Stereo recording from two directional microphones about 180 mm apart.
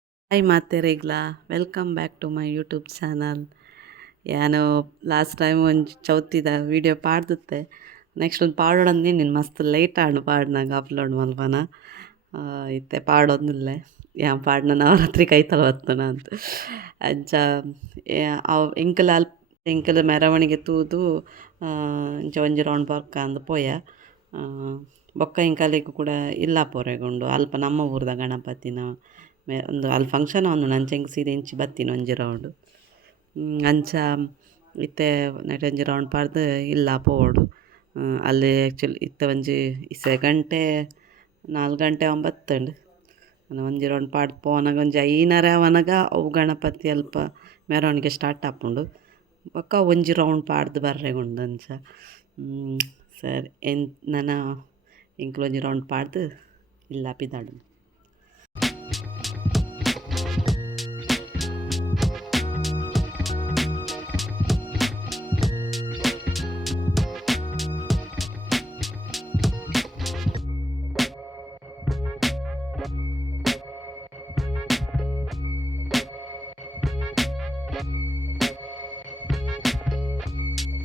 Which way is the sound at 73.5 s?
Centre (ahead or behind).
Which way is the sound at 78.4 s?
Centre (ahead or behind).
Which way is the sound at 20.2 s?
50° right (ahead or behind).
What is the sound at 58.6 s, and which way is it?
Music, centre (ahead or behind).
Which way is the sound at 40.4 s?
50° right (ahead or behind).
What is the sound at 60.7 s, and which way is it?
Music, centre (ahead or behind).